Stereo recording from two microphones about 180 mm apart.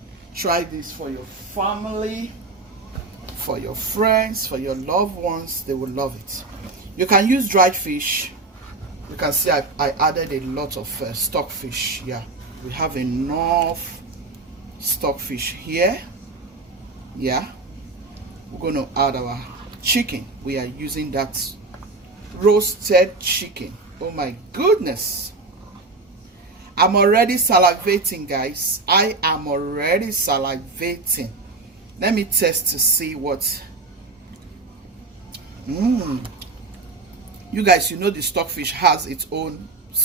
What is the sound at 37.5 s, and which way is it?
Speech, 65° right (ahead or behind).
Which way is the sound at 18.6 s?
60° right (ahead or behind).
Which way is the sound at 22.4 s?
55° right (ahead or behind).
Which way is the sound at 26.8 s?
60° right (ahead or behind).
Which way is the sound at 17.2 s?
60° right (ahead or behind).